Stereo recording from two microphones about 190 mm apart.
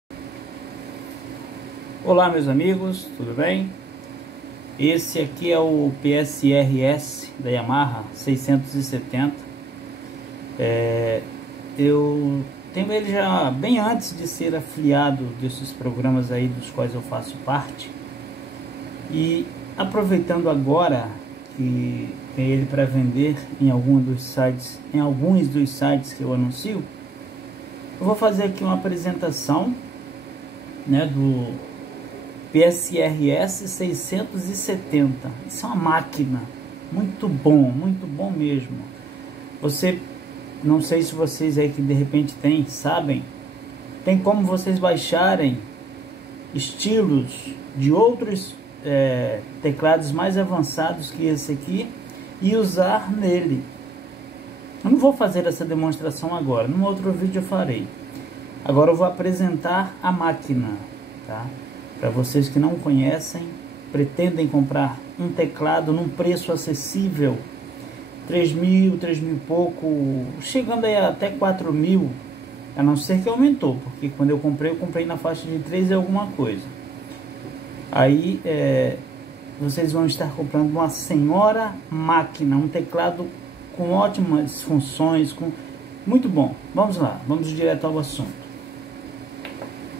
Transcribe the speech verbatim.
Olá meus amigos, tudo bem? Esse aqui é o P S R S da Yamaha seiscentos e setenta. É, eu tenho ele já bem antes de ser afiliado desses programas aí dos quais eu faço parte. E aproveitando agora que tem ele para vender em algum dos sites, em alguns dos sites que eu anuncio, eu vou fazer aqui uma apresentação, né, do P S R S seiscentos e setenta. Isso é uma máquina muito bom, muito bom mesmo. Você, não sei se vocês aí que de repente tem, sabem, tem como vocês baixarem estilos de outros é, teclados mais avançados que esse aqui e usar nele. Eu não vou fazer essa demonstração agora, num outro vídeo eu farei. Agora eu vou apresentar a máquina, tá? Para vocês que não conhecem, pretendem comprar um teclado num preço acessível, três mil, três mil e pouco, chegando aí até quatro mil, a não ser que aumentou, porque quando eu comprei, eu comprei na faixa de três e alguma coisa. Aí é, vocês vão estar comprando uma senhora máquina, um teclado com ótimas funções, com muito bom. Vamos lá, vamos direto ao assunto.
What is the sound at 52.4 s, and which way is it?
Speech, 15° left (ahead or behind).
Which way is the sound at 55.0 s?
20° left (ahead or behind).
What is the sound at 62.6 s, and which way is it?
Speech, 20° left (ahead or behind).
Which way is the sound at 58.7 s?
15° left (ahead or behind).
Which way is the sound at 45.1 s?
15° left (ahead or behind).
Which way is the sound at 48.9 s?
15° left (ahead or behind).